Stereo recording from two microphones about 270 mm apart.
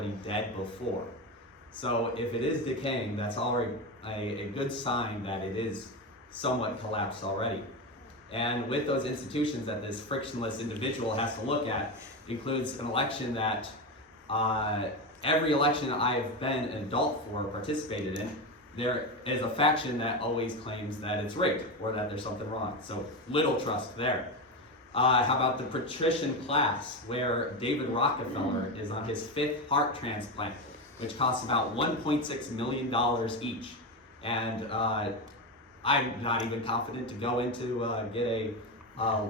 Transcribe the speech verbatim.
dead before. So if it is decaying, that's already a, a good sign that it is somewhat collapsed already. And with those institutions that this frictionless individual has to look at, includes an election that uh, every election I've been an adult for, participated in, there is a faction that always claims that it's rigged or that there's something wrong. So little trust there. Uh, how about the patrician class, where David Rockefeller is on his fifth heart transplant, which costs about one point six million dollars each. And uh, I'm not even confident to go into uh, get a uh,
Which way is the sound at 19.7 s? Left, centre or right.
Centre.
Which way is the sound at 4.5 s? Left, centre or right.
Centre.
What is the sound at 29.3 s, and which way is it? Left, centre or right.
Speech, centre.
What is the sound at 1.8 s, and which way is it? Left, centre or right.
Speech, left.